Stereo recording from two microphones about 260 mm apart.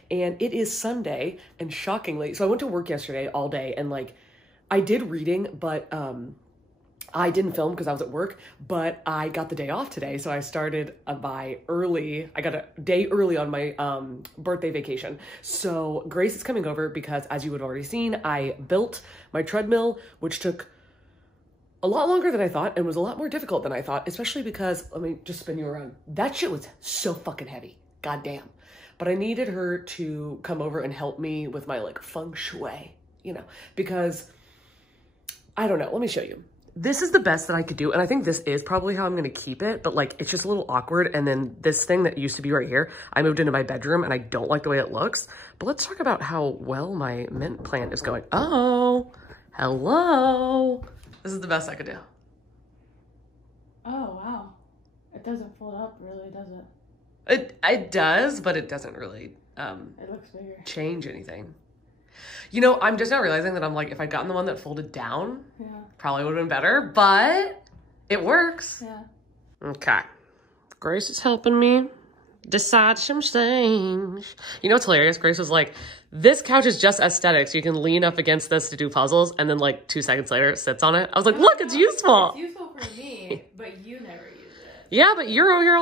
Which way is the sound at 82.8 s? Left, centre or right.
Centre.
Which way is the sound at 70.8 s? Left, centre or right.
Centre.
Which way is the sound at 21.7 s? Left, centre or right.
Centre.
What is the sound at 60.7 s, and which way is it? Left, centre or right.
Speech, centre.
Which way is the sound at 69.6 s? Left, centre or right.
Centre.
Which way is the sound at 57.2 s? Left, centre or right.
Centre.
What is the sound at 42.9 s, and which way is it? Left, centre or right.
Speech, centre.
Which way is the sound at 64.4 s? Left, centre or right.
Centre.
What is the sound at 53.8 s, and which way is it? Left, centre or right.
A woman's voice, left.